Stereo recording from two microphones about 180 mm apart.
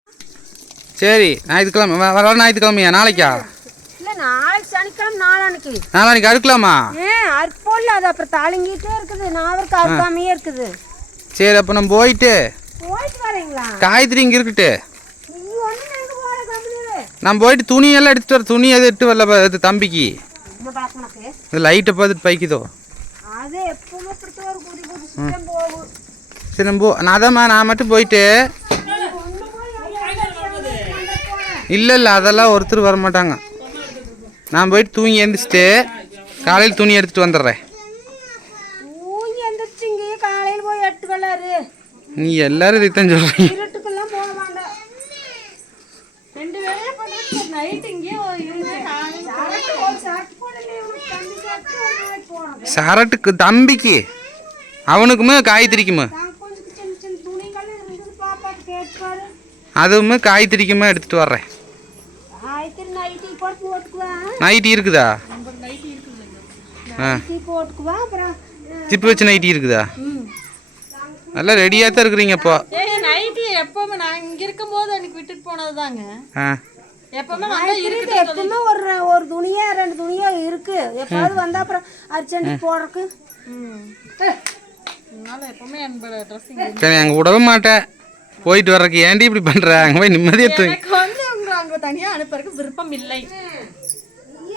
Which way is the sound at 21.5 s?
Centre (ahead or behind).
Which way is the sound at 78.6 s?
20° right (ahead or behind).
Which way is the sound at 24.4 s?
10° left (ahead or behind).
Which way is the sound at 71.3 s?
Centre (ahead or behind).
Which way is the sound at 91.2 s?
10° left (ahead or behind).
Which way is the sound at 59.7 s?
5° left (ahead or behind).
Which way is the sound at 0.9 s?
Centre (ahead or behind).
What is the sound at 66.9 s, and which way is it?
Speech, centre (ahead or behind).